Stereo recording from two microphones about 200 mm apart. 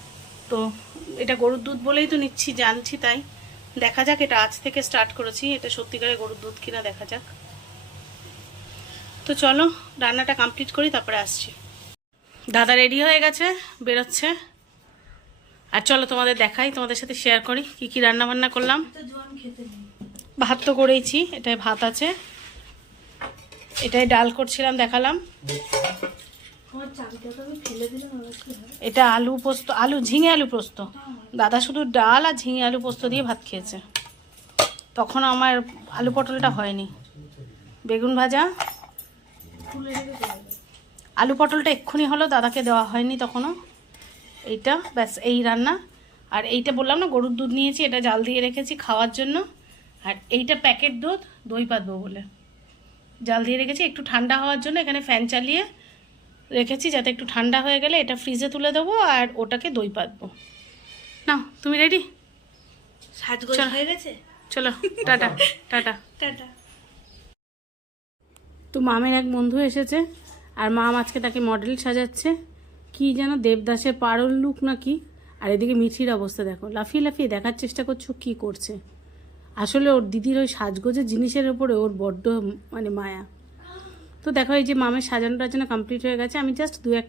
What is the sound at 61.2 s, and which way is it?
A woman's voice, 5° left (ahead or behind).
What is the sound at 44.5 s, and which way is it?
A woman's voice, 5° left (ahead or behind).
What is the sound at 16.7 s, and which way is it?
Speech, centre (ahead or behind).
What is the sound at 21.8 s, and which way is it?
A woman's voice, 5° left (ahead or behind).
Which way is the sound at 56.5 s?
Centre (ahead or behind).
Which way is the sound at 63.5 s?
40° left (ahead or behind).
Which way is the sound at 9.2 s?
5° left (ahead or behind).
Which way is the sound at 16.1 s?
30° right (ahead or behind).